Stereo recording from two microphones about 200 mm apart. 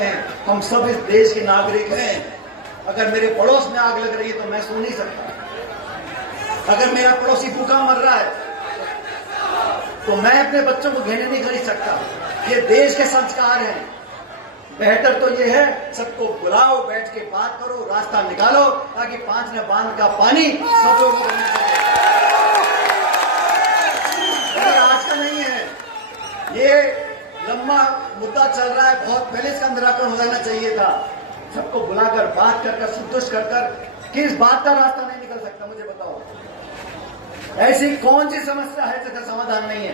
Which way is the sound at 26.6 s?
50° right (ahead or behind).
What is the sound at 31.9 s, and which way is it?
Speech, 50° right (ahead or behind).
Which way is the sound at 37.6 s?
50° right (ahead or behind).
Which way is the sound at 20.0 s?
50° right (ahead or behind).